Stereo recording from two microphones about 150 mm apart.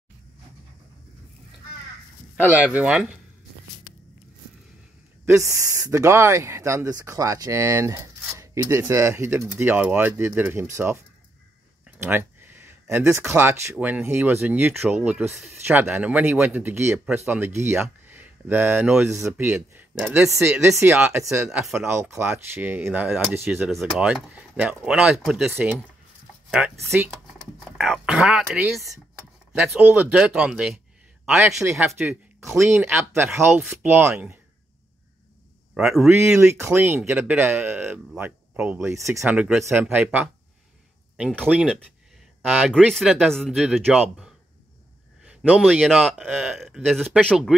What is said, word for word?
Hello everyone. This the guy done this clutch, and he did uh, he did D I Y, did, did it himself, right? And this clutch, when he was in neutral, it was shut down, and when he went into gear, pressed on the gear, the noises appeared. Now this this here, it's an F and L clutch. You know, I just use it as a guide. Now when I put this in, uh, see how hard it is. That's all the dirt on there. I actually have to clean up that whole spline, right? Really clean. Get a bit of like probably six hundred grit sandpaper and clean it. Uh, greasing it doesn't do the job. Normally, you know, uh, there's a special grease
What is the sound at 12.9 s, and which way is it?
Speech, 15° right (ahead or behind).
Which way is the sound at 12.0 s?
15° right (ahead or behind).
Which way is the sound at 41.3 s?
5° left (ahead or behind).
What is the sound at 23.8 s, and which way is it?
Speech, 5° right (ahead or behind).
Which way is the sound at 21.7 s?
15° right (ahead or behind).